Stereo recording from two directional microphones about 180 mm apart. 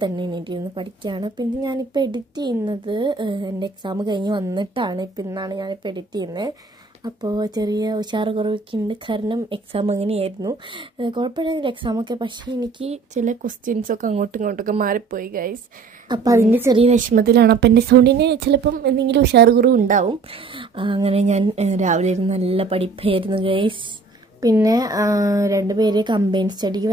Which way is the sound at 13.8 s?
45° right (ahead or behind).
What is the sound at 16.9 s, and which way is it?
Speech, 55° right (ahead or behind).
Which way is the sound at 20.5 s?
30° right (ahead or behind).